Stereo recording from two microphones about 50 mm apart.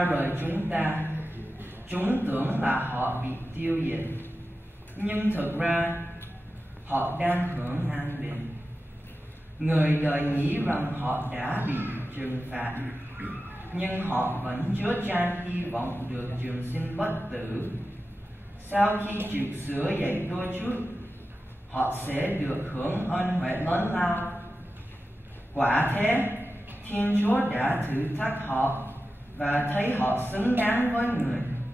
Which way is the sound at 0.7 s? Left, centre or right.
Right.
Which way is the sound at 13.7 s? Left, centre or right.
Right.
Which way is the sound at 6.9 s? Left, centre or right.
Right.